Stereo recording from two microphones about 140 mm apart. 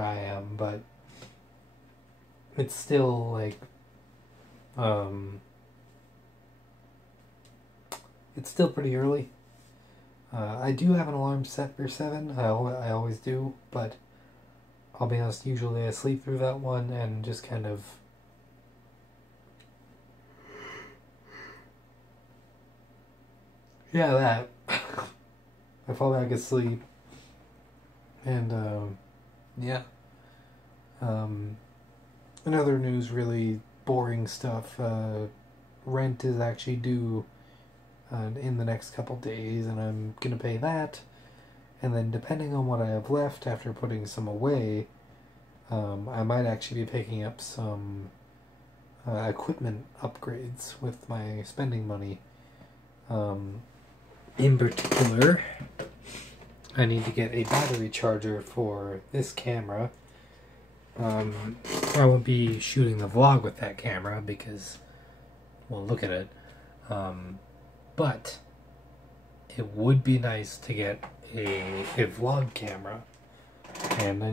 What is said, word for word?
I am, but it's still like, um, it's still pretty early. Uh, I do have an alarm set for seven, I, I always do, but I'll be honest, usually I sleep through that one and just kind of yeah, that. I fall back asleep, and um, yeah. Um, another news, really boring stuff. Uh, rent is actually due uh, in the next couple days, and I'm gonna pay that. And then, depending on what I have left after putting some away, um, I might actually be picking up some uh, equipment upgrades with my spending money. Um, in particular, I need to get a battery charger for this camera. Um, I won't be shooting the vlog with that camera because, well, look at it. Um, but it would be nice to get a, a vlog camera, and I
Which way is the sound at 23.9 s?
20° left (ahead or behind).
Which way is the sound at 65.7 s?
25° left (ahead or behind).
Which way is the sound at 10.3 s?
25° left (ahead or behind).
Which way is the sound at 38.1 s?
25° left (ahead or behind).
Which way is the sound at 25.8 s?
25° left (ahead or behind).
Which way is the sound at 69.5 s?
25° left (ahead or behind).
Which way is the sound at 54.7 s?
50° left (ahead or behind).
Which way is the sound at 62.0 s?
30° left (ahead or behind).